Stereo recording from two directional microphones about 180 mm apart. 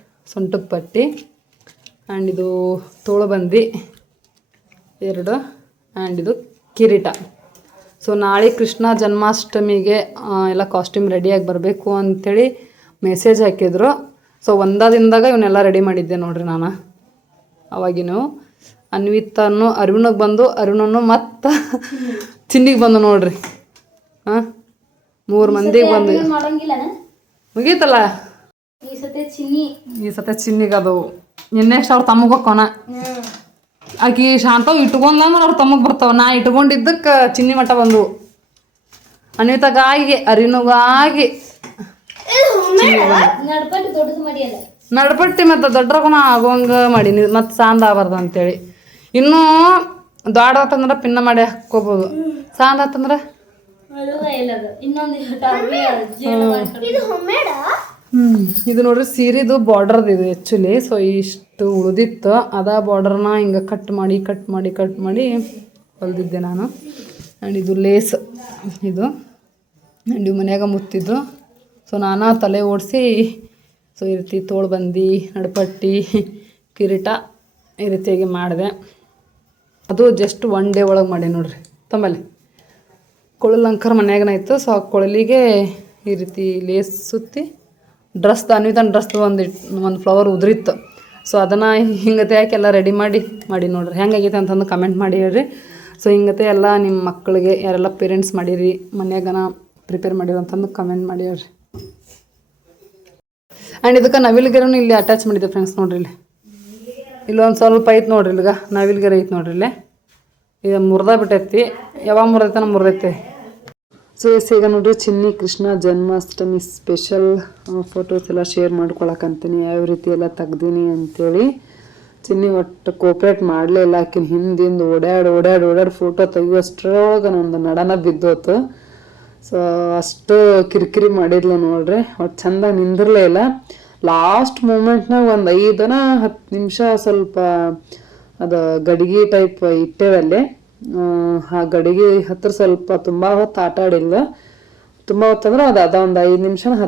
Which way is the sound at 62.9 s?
10° right (ahead or behind).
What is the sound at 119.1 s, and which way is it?
Speech, 20° right (ahead or behind).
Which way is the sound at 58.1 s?
15° right (ahead or behind).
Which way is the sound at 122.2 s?
10° right (ahead or behind).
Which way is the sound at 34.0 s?
25° right (ahead or behind).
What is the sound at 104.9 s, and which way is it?
Speech, 10° right (ahead or behind).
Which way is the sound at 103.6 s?
5° right (ahead or behind).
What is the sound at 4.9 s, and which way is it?
Speech, 10° right (ahead or behind).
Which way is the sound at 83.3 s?
Centre (ahead or behind).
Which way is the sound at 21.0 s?
Centre (ahead or behind).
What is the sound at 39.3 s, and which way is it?
A woman's voice, 10° right (ahead or behind).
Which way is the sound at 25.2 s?
Centre (ahead or behind).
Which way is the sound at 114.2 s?
20° right (ahead or behind).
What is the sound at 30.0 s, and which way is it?
Speech, 10° right (ahead or behind).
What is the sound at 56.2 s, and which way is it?
Speech, 5° right (ahead or behind).